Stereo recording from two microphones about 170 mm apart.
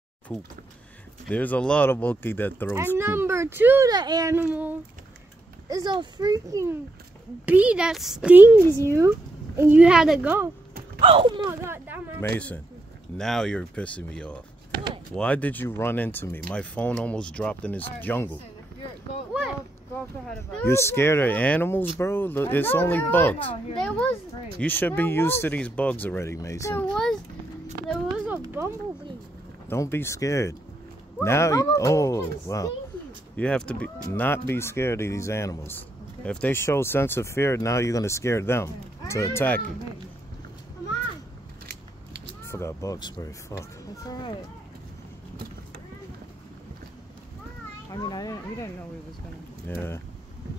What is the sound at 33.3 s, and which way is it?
Speech, 5° left (ahead or behind).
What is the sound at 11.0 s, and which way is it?
Speech, 30° right (ahead or behind).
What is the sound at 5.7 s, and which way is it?
A child's voice, 25° right (ahead or behind).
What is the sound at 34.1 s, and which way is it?
Speech, 10° left (ahead or behind).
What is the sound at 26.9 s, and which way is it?
Speech, 5° left (ahead or behind).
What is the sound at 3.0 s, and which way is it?
A child's voice, 15° right (ahead or behind).